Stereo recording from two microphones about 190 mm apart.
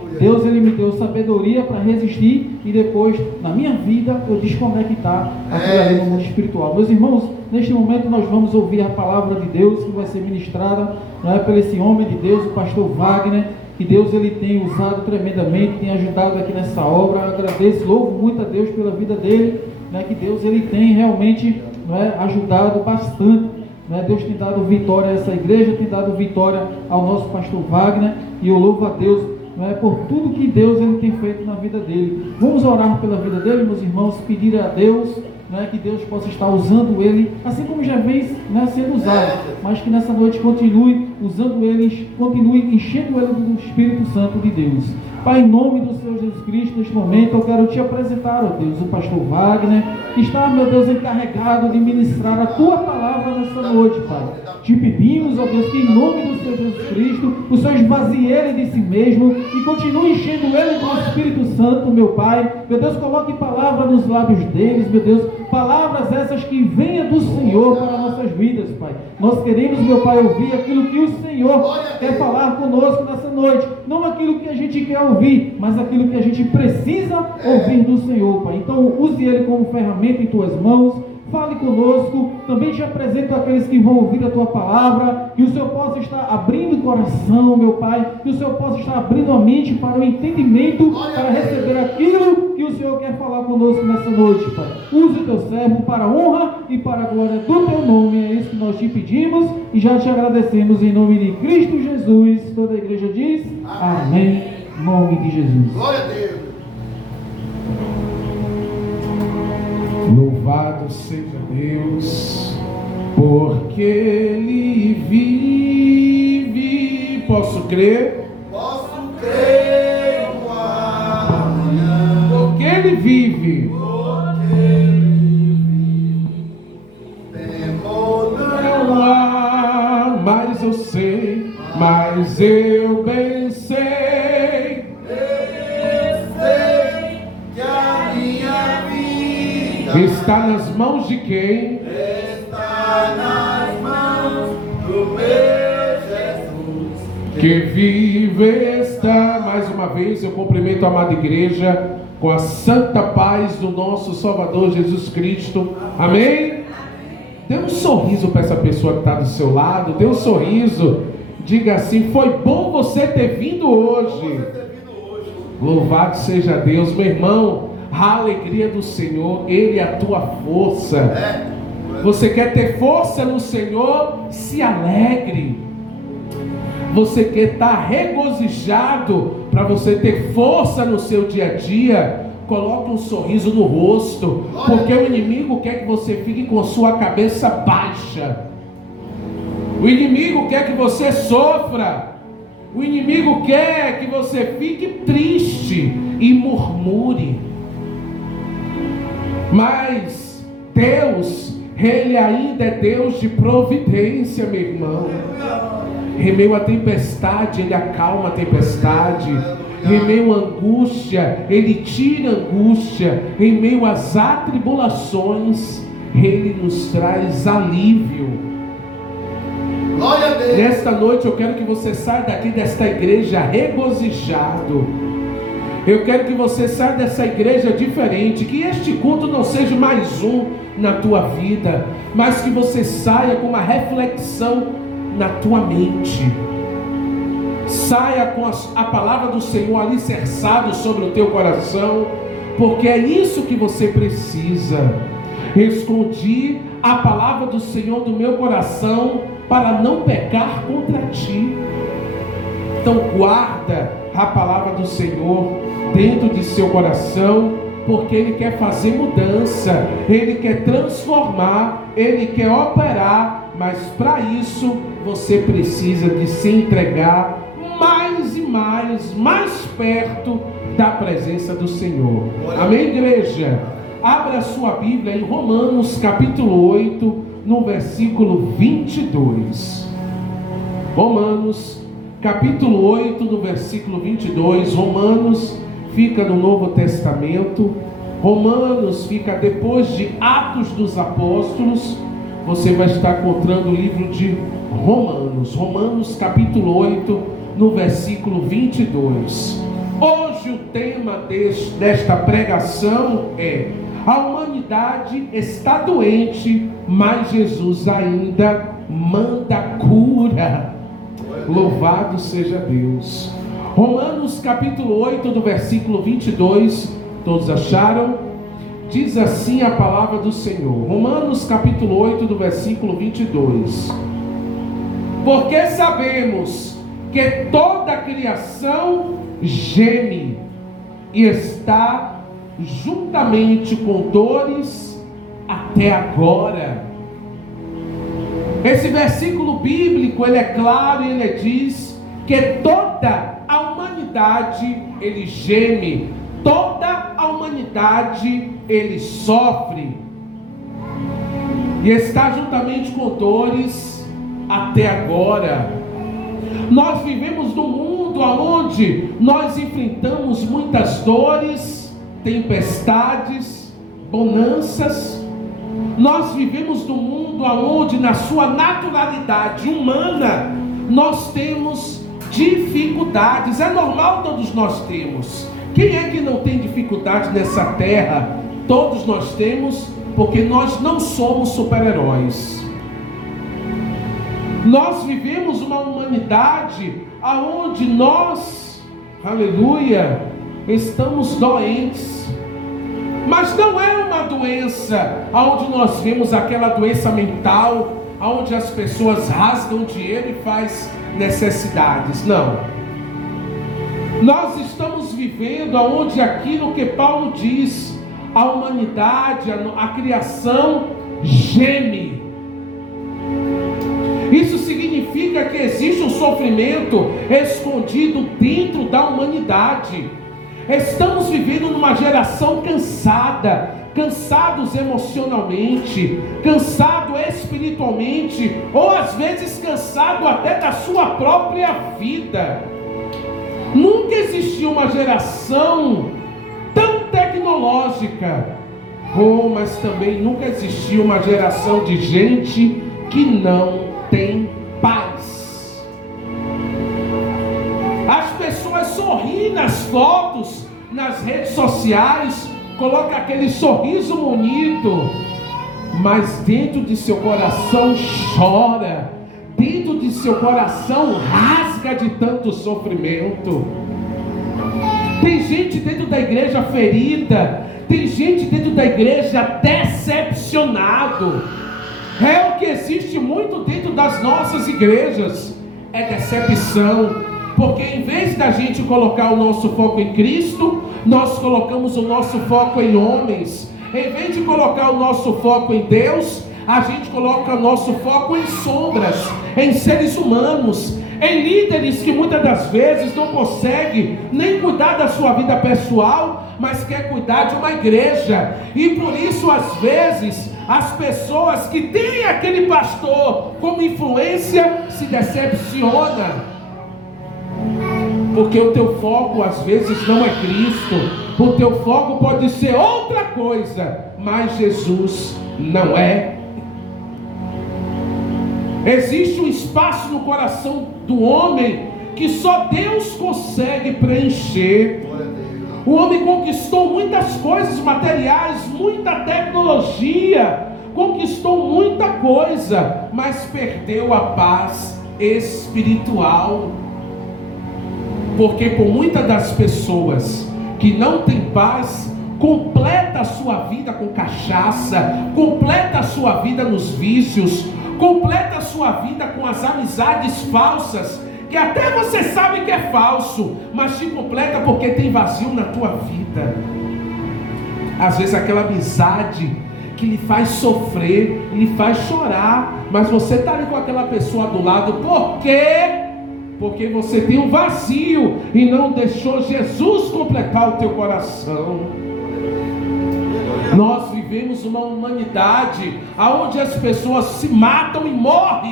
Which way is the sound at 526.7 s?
35° left (ahead or behind).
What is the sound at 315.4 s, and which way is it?
Speech, 35° left (ahead or behind).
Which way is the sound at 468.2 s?
35° left (ahead or behind).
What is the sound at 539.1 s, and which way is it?
A woman's voice, 35° left (ahead or behind).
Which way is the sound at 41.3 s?
35° left (ahead or behind).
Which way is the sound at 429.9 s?
40° left (ahead or behind).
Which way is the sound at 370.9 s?
35° left (ahead or behind).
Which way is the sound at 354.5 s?
35° left (ahead or behind).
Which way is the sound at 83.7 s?
35° left (ahead or behind).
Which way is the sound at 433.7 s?
35° left (ahead or behind).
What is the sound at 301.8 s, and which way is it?
Speech, 40° left (ahead or behind).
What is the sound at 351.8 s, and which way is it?
A woman's voice, 35° left (ahead or behind).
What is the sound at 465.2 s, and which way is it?
A woman's voice, 35° left (ahead or behind).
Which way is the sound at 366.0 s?
35° left (ahead or behind).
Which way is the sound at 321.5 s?
35° left (ahead or behind).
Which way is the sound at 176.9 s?
35° left (ahead or behind).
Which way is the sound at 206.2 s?
40° left (ahead or behind).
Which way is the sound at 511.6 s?
40° left (ahead or behind).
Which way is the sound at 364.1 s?
35° left (ahead or behind).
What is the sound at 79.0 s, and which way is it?
Speech, 35° left (ahead or behind).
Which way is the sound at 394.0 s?
35° left (ahead or behind).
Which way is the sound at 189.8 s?
35° left (ahead or behind).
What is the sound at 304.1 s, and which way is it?
Speech, 40° left (ahead or behind).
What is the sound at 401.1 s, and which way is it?
Speech, 35° left (ahead or behind).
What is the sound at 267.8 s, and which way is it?
Female singing, 40° left (ahead or behind).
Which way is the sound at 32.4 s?
35° left (ahead or behind).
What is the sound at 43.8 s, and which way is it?
A woman's voice, 40° left (ahead or behind).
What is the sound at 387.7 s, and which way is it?
A woman's voice, 35° left (ahead or behind).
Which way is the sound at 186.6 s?
35° left (ahead or behind).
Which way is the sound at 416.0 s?
35° left (ahead or behind).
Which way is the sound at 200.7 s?
40° left (ahead or behind).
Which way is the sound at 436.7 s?
40° left (ahead or behind).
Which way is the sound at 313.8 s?
35° left (ahead or behind).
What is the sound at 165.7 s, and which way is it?
Speech, 40° left (ahead or behind).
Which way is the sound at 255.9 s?
35° left (ahead or behind).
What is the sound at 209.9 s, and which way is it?
Speech, 35° left (ahead or behind).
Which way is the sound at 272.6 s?
35° left (ahead or behind).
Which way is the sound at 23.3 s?
40° left (ahead or behind).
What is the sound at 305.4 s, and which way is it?
Speech, 40° left (ahead or behind).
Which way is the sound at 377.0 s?
35° left (ahead or behind).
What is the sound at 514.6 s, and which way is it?
Speech, 35° left (ahead or behind).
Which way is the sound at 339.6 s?
35° left (ahead or behind).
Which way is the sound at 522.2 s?
35° left (ahead or behind).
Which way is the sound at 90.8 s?
35° left (ahead or behind).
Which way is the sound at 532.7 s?
35° left (ahead or behind).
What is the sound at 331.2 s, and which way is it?
A man's voice, 35° left (ahead or behind).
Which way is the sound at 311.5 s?
40° left (ahead or behind).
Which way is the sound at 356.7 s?
35° left (ahead or behind).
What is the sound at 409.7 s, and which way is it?
Speech, 35° left (ahead or behind).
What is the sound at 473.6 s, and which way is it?
A woman's voice, 35° left (ahead or behind).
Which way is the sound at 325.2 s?
35° left (ahead or behind).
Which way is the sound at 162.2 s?
35° left (ahead or behind).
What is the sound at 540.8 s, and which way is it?
A woman's voice, 35° left (ahead or behind).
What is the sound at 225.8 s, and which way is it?
Speech, 40° left (ahead or behind).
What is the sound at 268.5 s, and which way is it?
Speech, 35° left (ahead or behind).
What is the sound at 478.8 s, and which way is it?
A woman's voice, 35° left (ahead or behind).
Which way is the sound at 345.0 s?
35° left (ahead or behind).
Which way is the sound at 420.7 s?
35° left (ahead or behind).